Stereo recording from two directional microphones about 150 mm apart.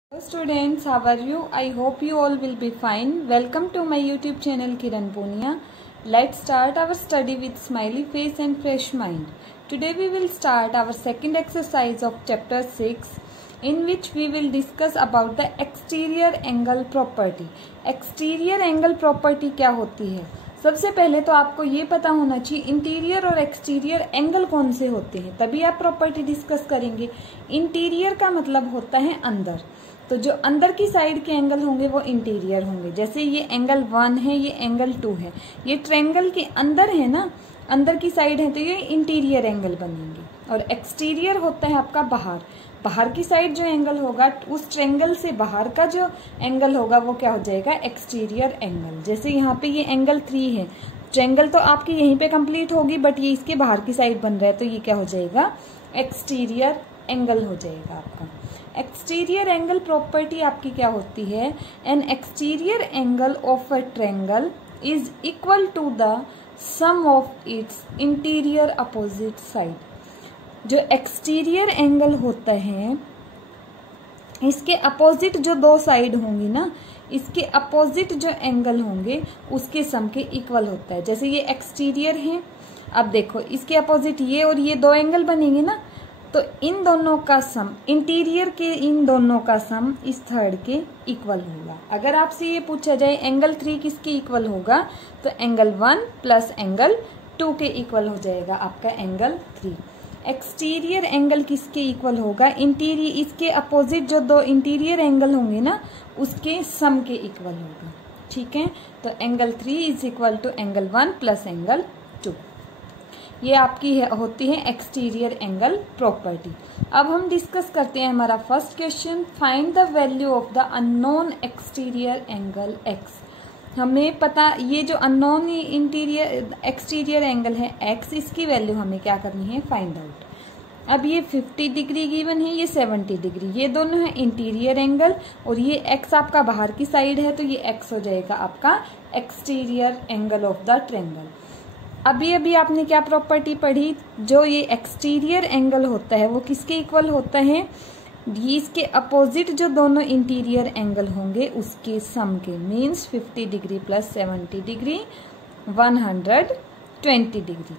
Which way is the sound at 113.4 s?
35° left (ahead or behind).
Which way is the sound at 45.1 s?
45° left (ahead or behind).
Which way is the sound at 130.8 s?
40° left (ahead or behind).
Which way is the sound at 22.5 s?
30° left (ahead or behind).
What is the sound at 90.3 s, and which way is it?
A woman's voice, 40° left (ahead or behind).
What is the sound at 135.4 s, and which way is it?
A woman's voice, 40° left (ahead or behind).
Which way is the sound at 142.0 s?
35° left (ahead or behind).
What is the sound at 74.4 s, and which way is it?
A woman's voice, 45° left (ahead or behind).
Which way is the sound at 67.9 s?
35° left (ahead or behind).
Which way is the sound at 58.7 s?
40° left (ahead or behind).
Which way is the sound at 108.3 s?
45° left (ahead or behind).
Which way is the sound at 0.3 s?
35° left (ahead or behind).